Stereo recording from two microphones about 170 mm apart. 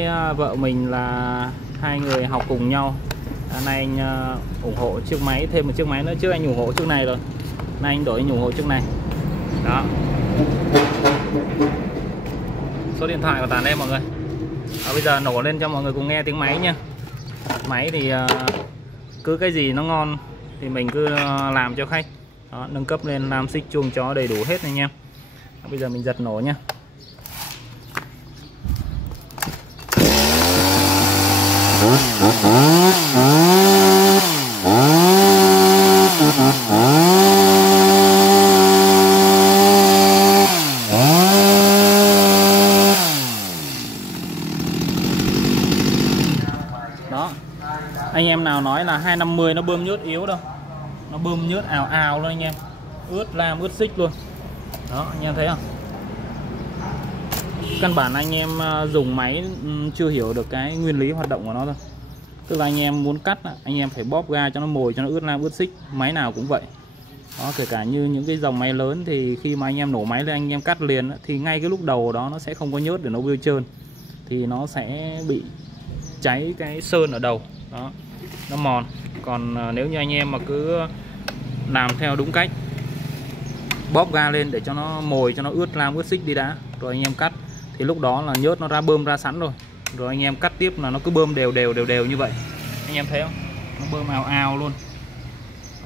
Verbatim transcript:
Vợ mình là hai người học cùng nhau. Nay anh uh, ủng hộ chiếc máy, thêm một chiếc máy nữa. Trước anh ủng hộ chiếc này rồi, nay anh đổi anh ủng hộ chiếc này. Đó. Số điện thoại của Tản đây mọi người. À, bây giờ nổ lên cho mọi người cùng nghe tiếng máy nha. Máy thì uh, cứ cái gì nó ngon thì mình cứ uh, làm cho khách. Đó, nâng cấp lên làm xích chuông chó đầy đủ hết này nha. Đó, bây giờ mình giật nổ nha. Đó, anh em nào nói là hai năm mươi nó bơm nhớt yếu đâu, nó bơm nhớt ào ào luôn anh em, ướt lam ướt xích luôn. Đó, anh em thấy không? Căn bản anh em dùng máy chưa hiểu được cái nguyên lý hoạt động của nó thôi. Tức là anh em muốn cắt, anh em phải bóp ga cho nó mồi, cho nó ướt lam ướt xích. Máy nào cũng vậy. Đó, kể cả như những cái dòng máy lớn thì khi mà anh em nổ máy lên anh em cắt liền thì ngay cái lúc đầu đó nó sẽ không có nhớt để nó bôi trơn, thì nó sẽ bị cháy cái sơn ở đầu đó, nó mòn. Còn nếu như anh em mà cứ làm theo đúng cách, bóp ga lên để cho nó mồi, cho nó ướt lam ướt xích đi đã, rồi anh em cắt, thì lúc đó là nhớt nó ra bơm ra sẵn rồi, rồi anh em cắt tiếp là nó cứ bơm đều đều đều đều như vậy. Anh em thấy không? Nó bơm ào ào luôn.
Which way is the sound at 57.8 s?
25° right (ahead or behind).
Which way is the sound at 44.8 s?
10° right (ahead or behind).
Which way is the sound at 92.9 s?
5° right (ahead or behind).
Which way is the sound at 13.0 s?
10° left (ahead or behind).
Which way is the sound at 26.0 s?
15° right (ahead or behind).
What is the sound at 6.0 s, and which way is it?
Speech, centre (ahead or behind).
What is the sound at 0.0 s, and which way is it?
Speech, 20° right (ahead or behind).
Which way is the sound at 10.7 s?
90° left.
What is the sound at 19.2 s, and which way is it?
Speech, 20° left (ahead or behind).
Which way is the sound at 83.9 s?
15° left (ahead or behind).